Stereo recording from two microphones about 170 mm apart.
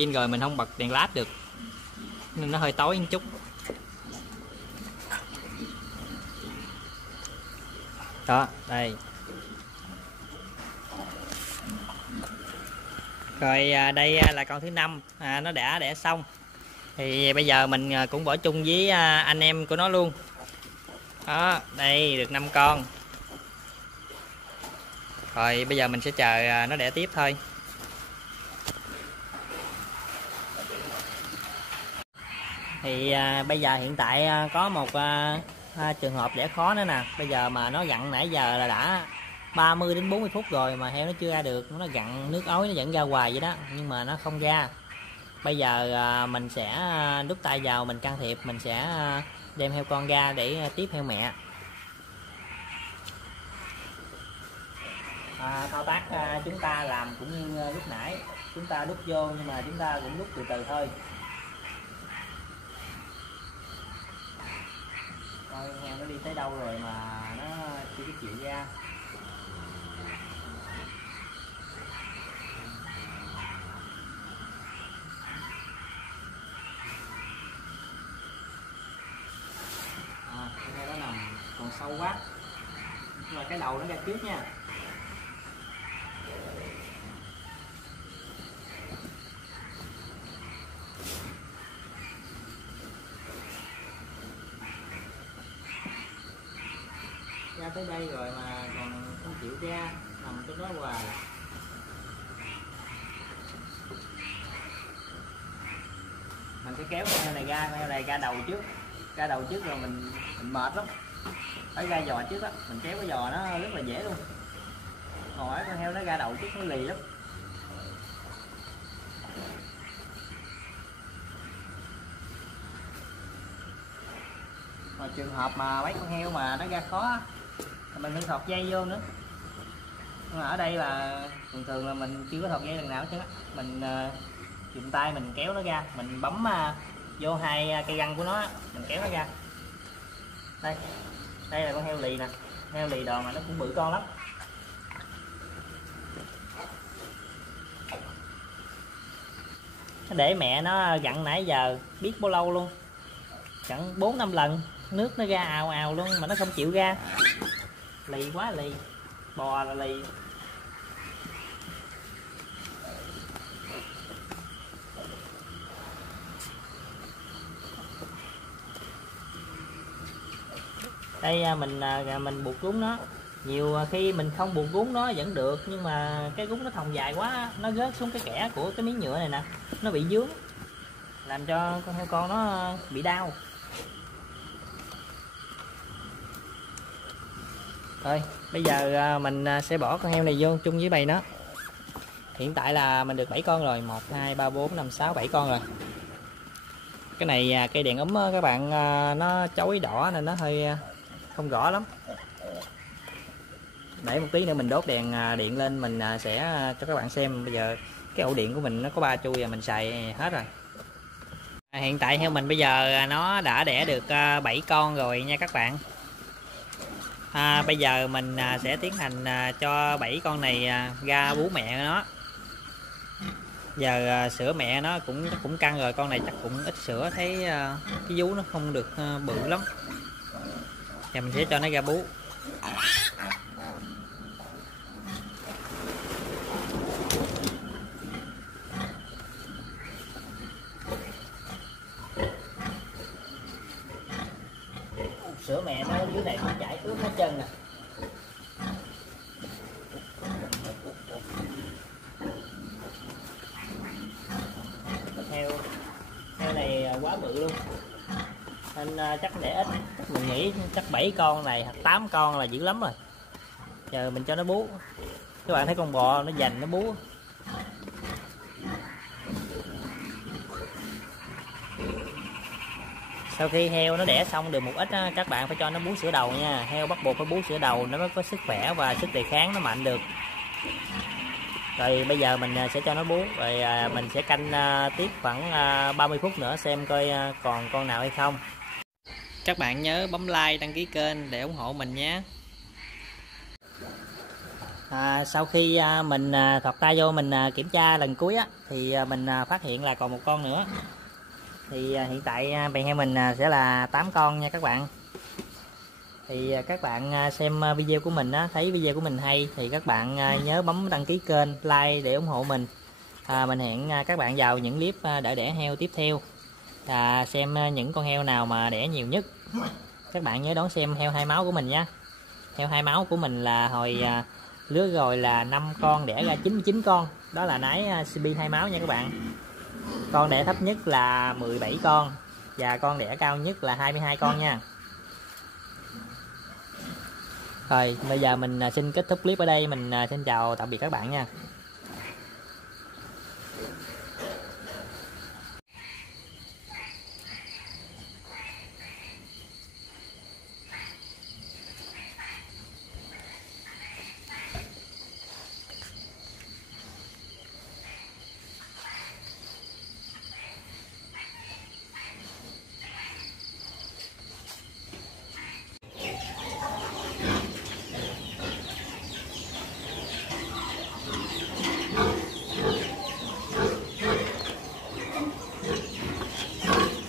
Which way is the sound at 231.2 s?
Centre (ahead or behind).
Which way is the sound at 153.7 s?
5° right (ahead or behind).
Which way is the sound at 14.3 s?
5° left (ahead or behind).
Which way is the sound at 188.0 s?
Centre (ahead or behind).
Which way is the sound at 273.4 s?
10° left (ahead or behind).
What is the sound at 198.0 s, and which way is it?
Speech, 20° left (ahead or behind).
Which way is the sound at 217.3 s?
Centre (ahead or behind).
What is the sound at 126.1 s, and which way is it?
A man's voice, 5° left (ahead or behind).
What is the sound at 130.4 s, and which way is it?
A man's voice, 5° left (ahead or behind).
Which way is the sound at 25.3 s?
Centre (ahead or behind).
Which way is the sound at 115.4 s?
5° left (ahead or behind).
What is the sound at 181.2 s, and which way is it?
Speech, centre (ahead or behind).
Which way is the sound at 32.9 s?
10° left (ahead or behind).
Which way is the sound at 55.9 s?
20° left (ahead or behind).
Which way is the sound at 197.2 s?
35° left (ahead or behind).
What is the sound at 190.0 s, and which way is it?
Speech, 30° left (ahead or behind).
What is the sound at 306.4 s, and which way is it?
Speech, 20° right (ahead or behind).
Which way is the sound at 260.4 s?
30° left (ahead or behind).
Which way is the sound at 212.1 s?
5° right (ahead or behind).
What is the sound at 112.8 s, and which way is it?
Speech, centre (ahead or behind).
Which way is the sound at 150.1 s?
10° right (ahead or behind).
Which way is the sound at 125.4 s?
15° left (ahead or behind).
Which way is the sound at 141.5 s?
10° left (ahead or behind).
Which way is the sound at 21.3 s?
Centre (ahead or behind).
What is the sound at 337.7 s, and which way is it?
Speech, 25° right (ahead or behind).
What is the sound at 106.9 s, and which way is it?
Speech, centre (ahead or behind).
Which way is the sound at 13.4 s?
15° left (ahead or behind).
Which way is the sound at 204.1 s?
15° left (ahead or behind).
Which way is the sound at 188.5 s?
10° right (ahead or behind).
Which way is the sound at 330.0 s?
25° right (ahead or behind).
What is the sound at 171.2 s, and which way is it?
Speech, 10° left (ahead or behind).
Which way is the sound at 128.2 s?
Centre (ahead or behind).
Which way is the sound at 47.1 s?
25° left (ahead or behind).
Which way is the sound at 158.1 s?
Centre (ahead or behind).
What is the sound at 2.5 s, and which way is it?
A man's voice, 5° left (ahead or behind).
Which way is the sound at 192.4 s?
30° left (ahead or behind).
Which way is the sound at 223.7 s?
5° right (ahead or behind).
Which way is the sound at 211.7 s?
Centre (ahead or behind).